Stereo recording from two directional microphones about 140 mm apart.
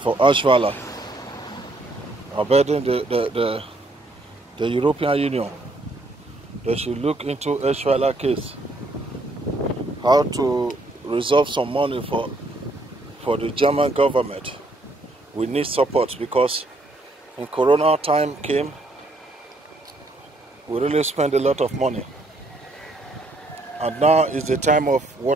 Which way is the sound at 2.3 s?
45° right (ahead or behind).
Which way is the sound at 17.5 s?
40° right (ahead or behind).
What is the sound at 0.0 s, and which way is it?
Speech, 35° right (ahead or behind).